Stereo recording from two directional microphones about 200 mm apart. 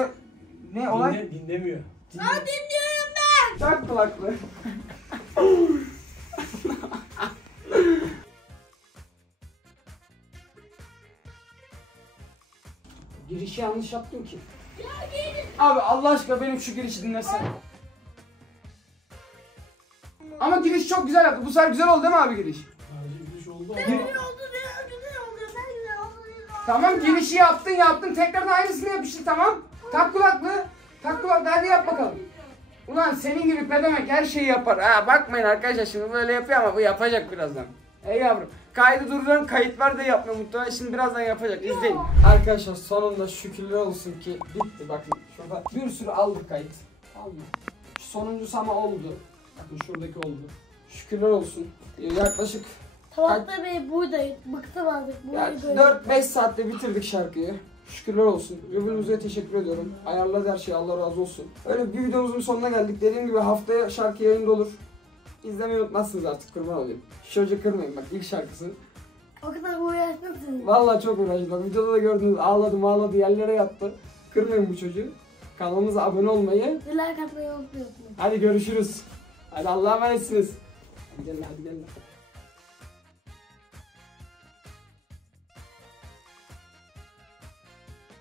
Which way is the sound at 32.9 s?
5° left (ahead or behind).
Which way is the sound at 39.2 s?
5° left (ahead or behind).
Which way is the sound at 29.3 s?
5° left (ahead or behind).